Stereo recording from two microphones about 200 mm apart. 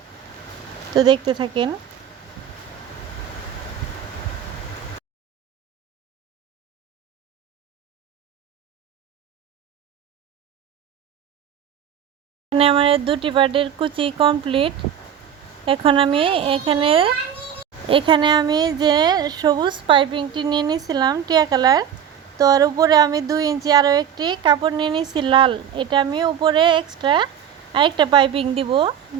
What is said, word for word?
তো দেখতে থাকেন। এখানে আমার দুটি পাটের কুচি কমপ্লিট। এখন আমি এখানে এখানে আমি যে সবুজ পাইপিংটি নিয়ে নিয়েছিলাম টিয়া কালার, তো আর উপরে আমি দুই ইঞ্চি আরও একটি কাপড় নিয়ে নিয়েছি লাল, এটা আমি উপরে এক্সট্রা আরেকটা পাইপিং দিব।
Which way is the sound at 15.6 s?
25° right (ahead or behind).